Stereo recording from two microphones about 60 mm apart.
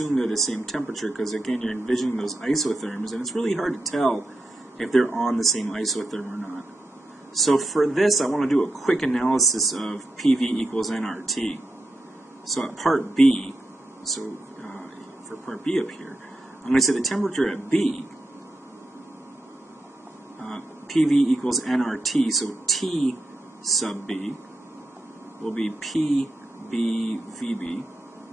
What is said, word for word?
they're the same temperature, because again, you're envisioning those isotherms, and it's really hard to tell if they're on the same isotherm or not. So for this, I want to do a quick analysis of P V equals N R T. So at part B, so uh, for part B up here, I'm going to say the temperature at B, uh, P V equals N R T, so T sub B will be P B V B.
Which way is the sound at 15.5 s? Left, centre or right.
Centre.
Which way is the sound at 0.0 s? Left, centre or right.
Centre.